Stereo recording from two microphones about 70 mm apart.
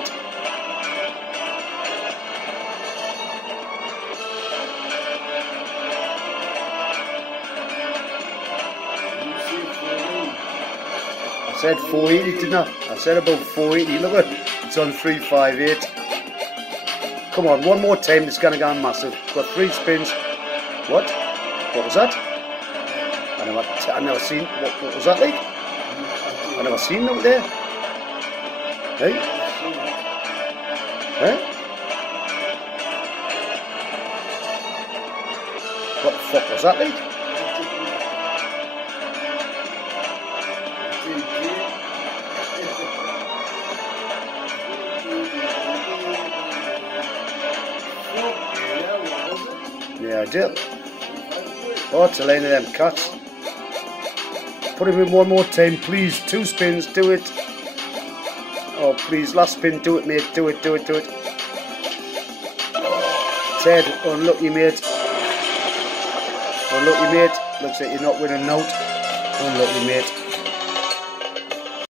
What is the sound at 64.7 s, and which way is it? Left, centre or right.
Music, centre.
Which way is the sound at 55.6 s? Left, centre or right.
Right.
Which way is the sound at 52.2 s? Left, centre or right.
Centre.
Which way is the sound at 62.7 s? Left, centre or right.
Left.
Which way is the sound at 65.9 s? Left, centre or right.
Centre.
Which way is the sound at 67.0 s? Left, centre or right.
Centre.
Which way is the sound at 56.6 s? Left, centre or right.
Centre.